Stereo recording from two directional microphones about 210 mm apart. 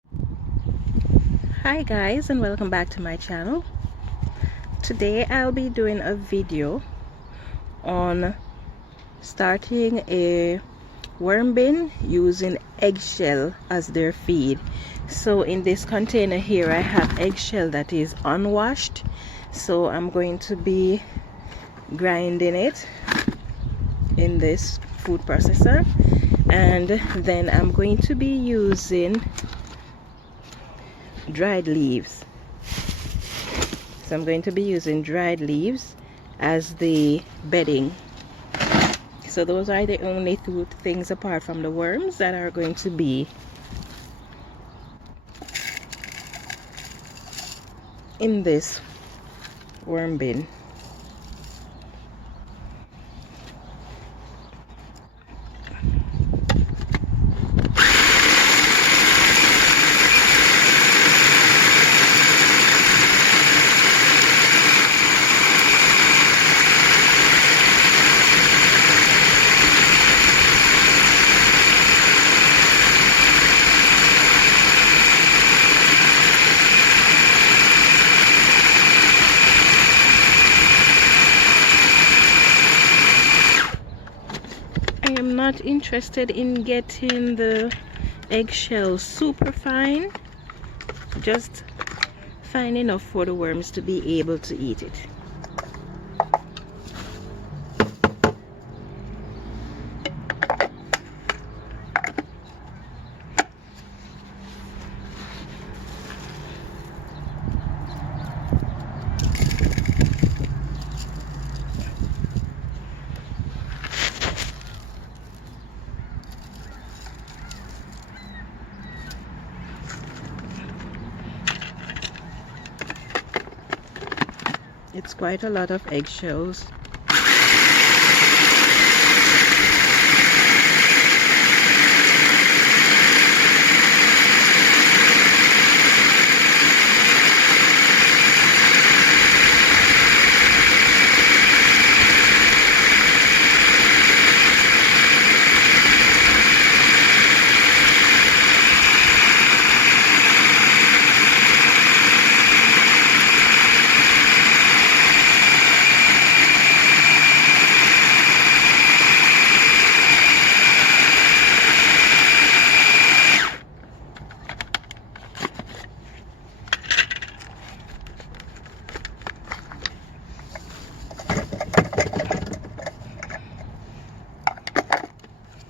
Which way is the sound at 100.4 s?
15° left (ahead or behind).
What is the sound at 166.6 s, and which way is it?
Coin, 25° left (ahead or behind).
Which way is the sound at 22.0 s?
10° left (ahead or behind).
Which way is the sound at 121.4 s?
25° left (ahead or behind).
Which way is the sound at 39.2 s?
20° left (ahead or behind).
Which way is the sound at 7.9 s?
5° left (ahead or behind).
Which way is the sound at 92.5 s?
30° left (ahead or behind).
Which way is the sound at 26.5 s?
25° left (ahead or behind).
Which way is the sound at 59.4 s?
15° left (ahead or behind).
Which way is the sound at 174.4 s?
20° left (ahead or behind).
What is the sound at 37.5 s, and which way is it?
Speech, 20° left (ahead or behind).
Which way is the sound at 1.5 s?
10° left (ahead or behind).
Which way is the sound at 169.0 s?
20° left (ahead or behind).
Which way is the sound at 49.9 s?
20° left (ahead or behind).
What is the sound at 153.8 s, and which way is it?
Vehicle, 10° left (ahead or behind).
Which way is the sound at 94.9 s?
20° left (ahead or behind).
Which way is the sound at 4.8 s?
15° left (ahead or behind).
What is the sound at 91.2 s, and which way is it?
Speech, 35° left (ahead or behind).